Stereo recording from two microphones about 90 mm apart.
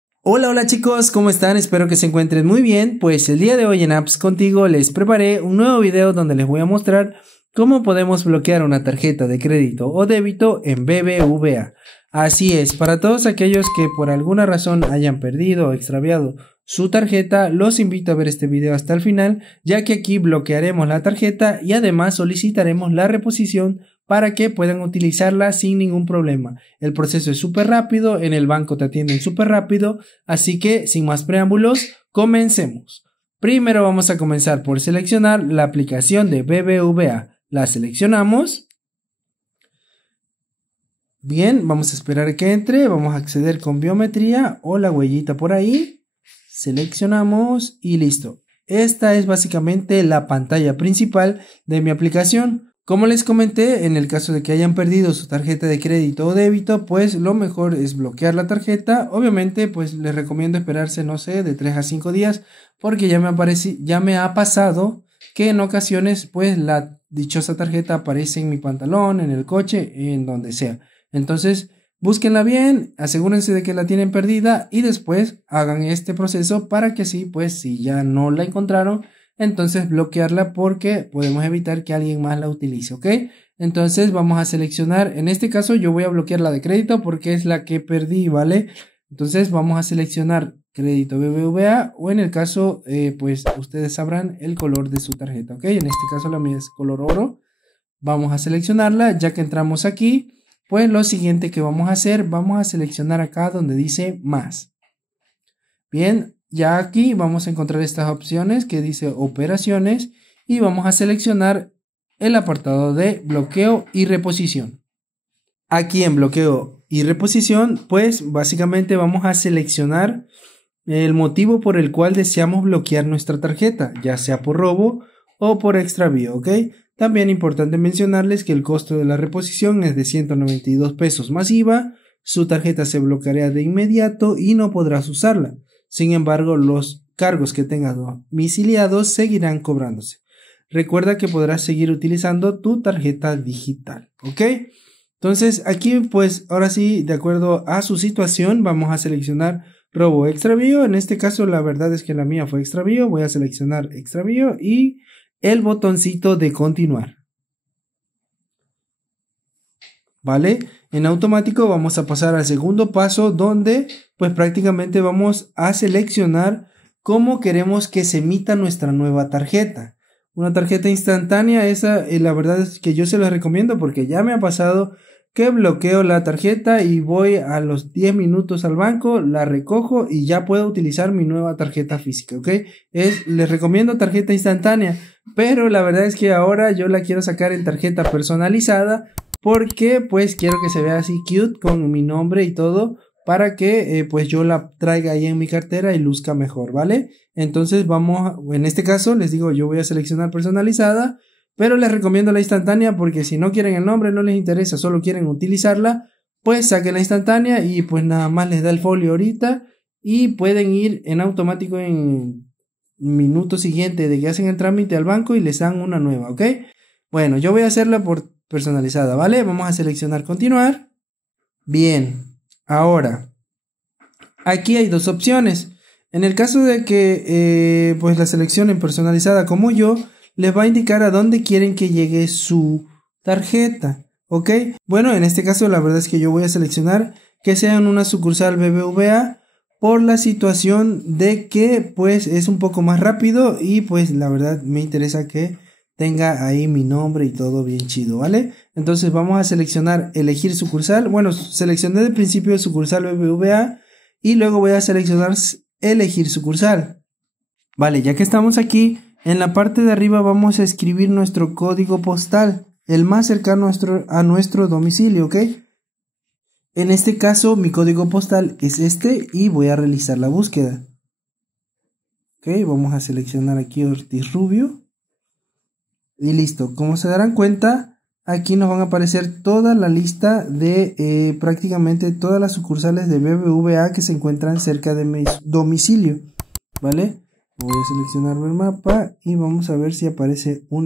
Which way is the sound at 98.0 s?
10° right (ahead or behind).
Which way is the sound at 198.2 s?
25° right (ahead or behind).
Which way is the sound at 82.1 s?
10° right (ahead or behind).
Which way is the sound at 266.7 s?
30° right (ahead or behind).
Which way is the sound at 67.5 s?
35° right (ahead or behind).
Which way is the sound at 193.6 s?
20° right (ahead or behind).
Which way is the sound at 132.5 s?
25° right (ahead or behind).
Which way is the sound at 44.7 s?
25° right (ahead or behind).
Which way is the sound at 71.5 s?
20° right (ahead or behind).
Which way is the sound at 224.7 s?
20° right (ahead or behind).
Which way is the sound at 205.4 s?
30° right (ahead or behind).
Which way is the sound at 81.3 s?
30° right (ahead or behind).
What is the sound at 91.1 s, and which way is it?
Speech, 5° right (ahead or behind).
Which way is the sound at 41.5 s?
10° right (ahead or behind).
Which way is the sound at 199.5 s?
20° right (ahead or behind).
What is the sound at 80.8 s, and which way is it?
Speech, 10° right (ahead or behind).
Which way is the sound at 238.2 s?
30° right (ahead or behind).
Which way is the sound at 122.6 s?
20° right (ahead or behind).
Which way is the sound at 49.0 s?
20° right (ahead or behind).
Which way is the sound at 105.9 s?
15° right (ahead or behind).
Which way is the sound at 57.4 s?
20° right (ahead or behind).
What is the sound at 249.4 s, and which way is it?
Speech, 30° right (ahead or behind).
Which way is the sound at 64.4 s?
35° right (ahead or behind).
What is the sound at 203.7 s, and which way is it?
Speech, 20° right (ahead or behind).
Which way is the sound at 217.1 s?
25° right (ahead or behind).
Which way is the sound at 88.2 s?
40° right (ahead or behind).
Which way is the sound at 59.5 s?
10° right (ahead or behind).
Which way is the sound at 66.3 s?
25° right (ahead or behind).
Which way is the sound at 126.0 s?
35° right (ahead or behind).